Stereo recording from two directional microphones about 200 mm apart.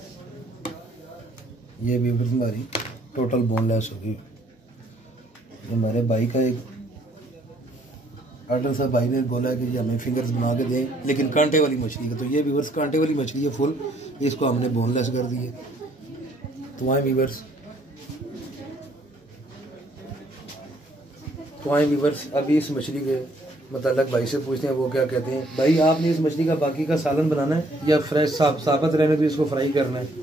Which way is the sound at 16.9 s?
45° left (ahead or behind).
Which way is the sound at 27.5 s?
20° right (ahead or behind).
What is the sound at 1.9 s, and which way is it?
A man's voice, 40° left (ahead or behind).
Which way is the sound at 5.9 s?
35° left (ahead or behind).